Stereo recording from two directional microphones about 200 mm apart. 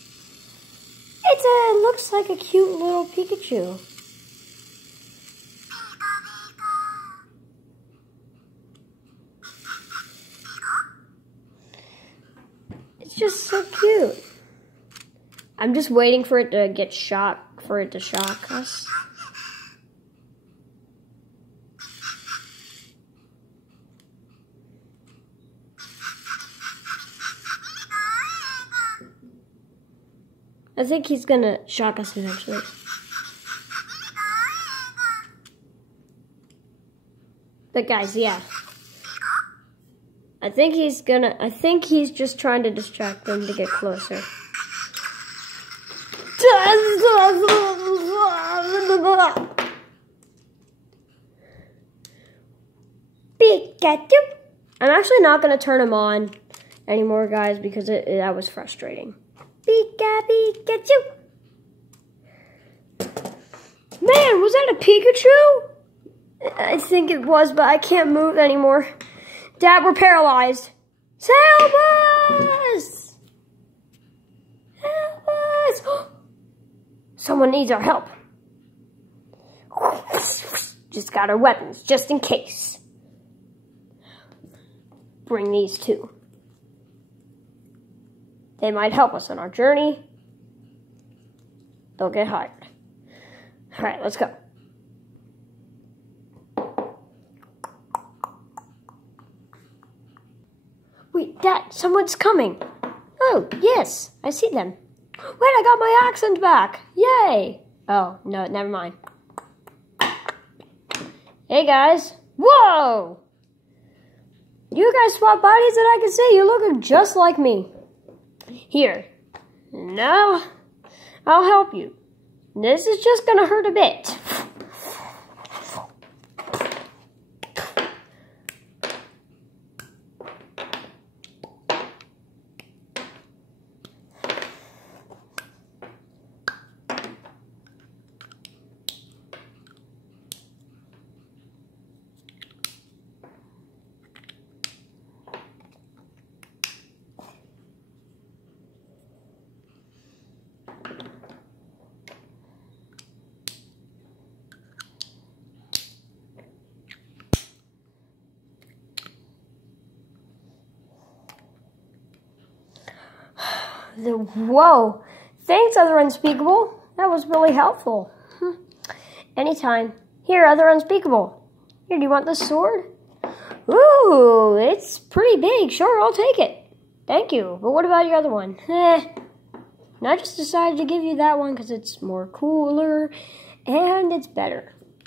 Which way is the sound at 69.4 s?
10° right (ahead or behind).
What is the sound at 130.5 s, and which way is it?
Thunk, 5° left (ahead or behind).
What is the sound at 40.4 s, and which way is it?
A woman's voice, 30° right (ahead or behind).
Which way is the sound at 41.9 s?
10° right (ahead or behind).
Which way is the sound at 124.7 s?
10° right (ahead or behind).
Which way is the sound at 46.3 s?
10° right (ahead or behind).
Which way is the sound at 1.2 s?
10° right (ahead or behind).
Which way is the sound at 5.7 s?
15° right (ahead or behind).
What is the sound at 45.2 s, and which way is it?
Mechanisms, 15° left (ahead or behind).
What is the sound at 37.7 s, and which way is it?
A woman's voice, 20° right (ahead or behind).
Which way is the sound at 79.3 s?
10° right (ahead or behind).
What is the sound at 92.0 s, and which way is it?
A woman's voice, 10° right (ahead or behind).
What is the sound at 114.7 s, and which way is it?
A woman's voice, 5° right (ahead or behind).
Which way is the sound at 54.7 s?
15° right (ahead or behind).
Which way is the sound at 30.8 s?
25° right (ahead or behind).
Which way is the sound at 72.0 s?
30° left (ahead or behind).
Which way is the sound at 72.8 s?
10° left (ahead or behind).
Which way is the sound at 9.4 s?
10° right (ahead or behind).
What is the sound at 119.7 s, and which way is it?
A woman's voice, 10° right (ahead or behind).